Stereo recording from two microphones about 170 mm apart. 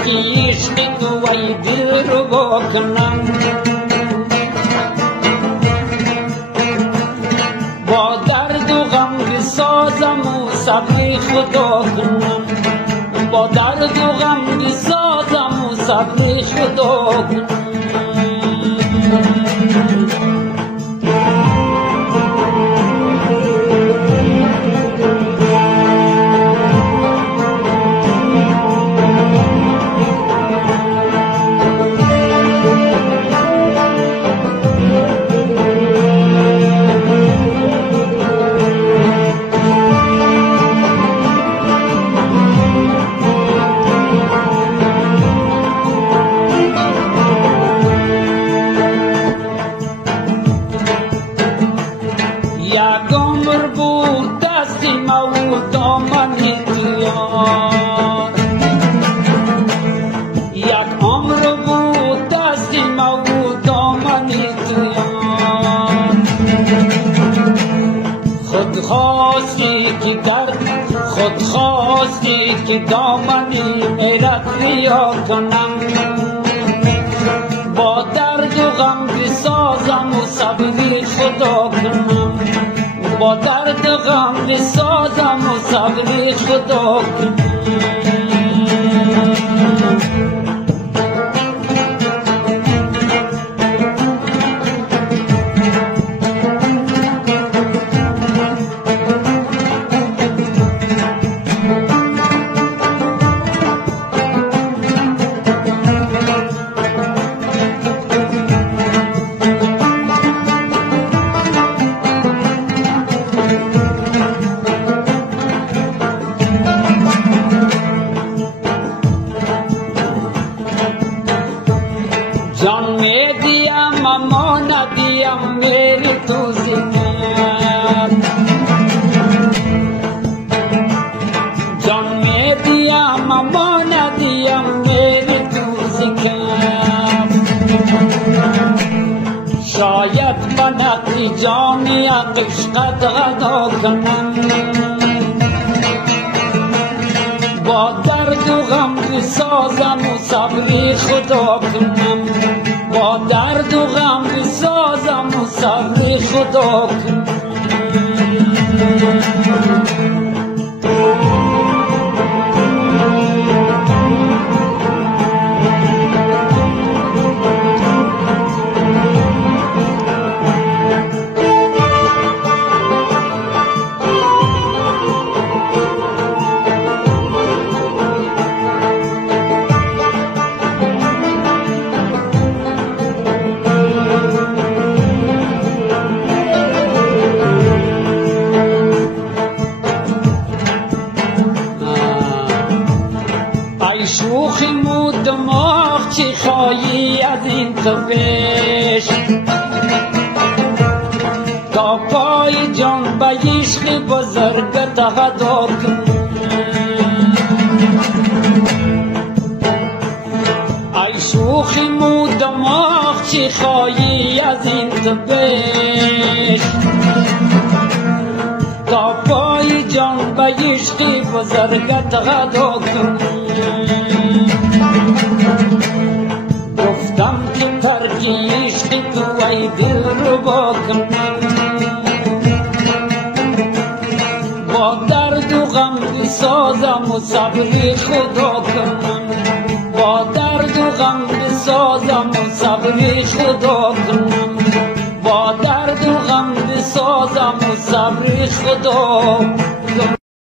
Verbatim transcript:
içtin vaydır boknam. با درد و غم بسازم و صبر خدا کنم، با درد و غم بسازم و صبر خدا کنم. یک عمر بود دست ما و دامن دیار، یک عمر بود دست ما و دامن دیار. خود خواستی که درد، خود خواستی که دامن میرت ریا کنم، با درد و غم بسازم و صبر خدا کنم، با درد و غم بسازم و صبر خدا کنم. جان می دیم اما ندیم میری تو زینت، جان می دیم اما ندیم میری تو زینت. شاید به نقل جانی عشقت غنا کنم، با درد و غم بسازم و صبر خدا کنم، با درد و غم بسازم و صبر خدا کنم. شوخ مو دماغ چی خواهی از این تپش، تا پای جان به عشق بزرگت غدا کن. ای شوخ مو دماغ چی خواهی از این تپش، تا پای جان به عشق بزرگت غدا کن. گفتم که ترک عشق تو ای دل رو کنم، با درد و غم بسازم و صبر خدا کنم، با درد و غم بسازم و صبر خدا کنم، با درد و غم بسازم و صبر خدا کنم.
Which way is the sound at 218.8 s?
30° right (ahead or behind).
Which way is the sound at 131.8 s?
35° right (ahead or behind).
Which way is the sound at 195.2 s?
35° right (ahead or behind).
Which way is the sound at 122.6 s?
30° right (ahead or behind).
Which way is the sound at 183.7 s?
Centre (ahead or behind).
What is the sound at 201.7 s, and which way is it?
Music, 30° right (ahead or behind).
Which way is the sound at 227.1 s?
35° right (ahead or behind).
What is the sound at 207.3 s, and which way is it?
Music, 60° right (ahead or behind).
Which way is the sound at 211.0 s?
30° right (ahead or behind).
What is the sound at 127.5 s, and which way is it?
Music, 30° right (ahead or behind).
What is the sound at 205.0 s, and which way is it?
Music, 30° right (ahead or behind).